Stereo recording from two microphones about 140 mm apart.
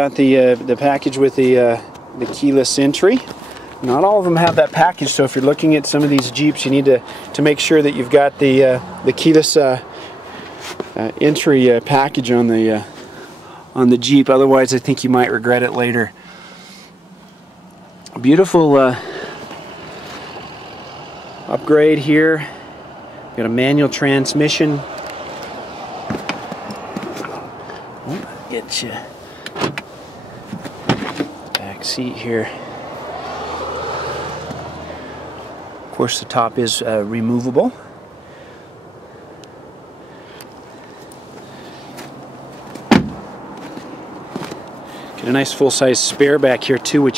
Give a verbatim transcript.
Got the uh, the package with the uh, the keyless entry. Not all of them have that package, so if you're looking at some of these Jeeps, you need to to make sure that you've got the uh, the keyless uh, uh, entry uh, package on the uh, on the Jeep. Otherwise, I think you might regret it later. Beautiful uh, upgrade here. Got a manual transmission. Oh, get you back seat here. Of course, the top is uh, removable. Get a nice full-size spare back here too, which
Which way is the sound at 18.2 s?
10° left (ahead or behind).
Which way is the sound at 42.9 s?
Centre (ahead or behind).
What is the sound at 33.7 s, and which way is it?
Vehicle, 40° right (ahead or behind).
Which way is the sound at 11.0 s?
10° right (ahead or behind).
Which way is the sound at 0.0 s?
Centre (ahead or behind).